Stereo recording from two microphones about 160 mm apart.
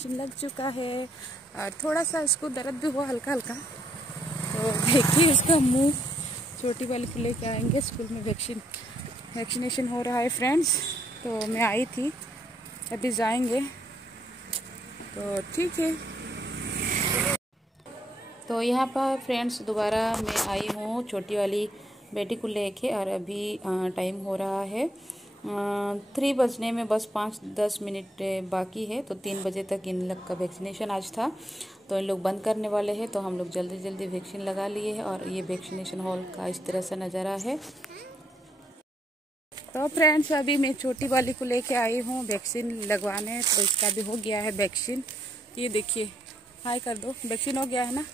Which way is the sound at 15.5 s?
15° left (ahead or behind).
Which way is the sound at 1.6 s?
15° left (ahead or behind).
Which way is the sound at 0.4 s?
30° left (ahead or behind).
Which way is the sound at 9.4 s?
25° left (ahead or behind).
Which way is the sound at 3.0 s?
10° left (ahead or behind).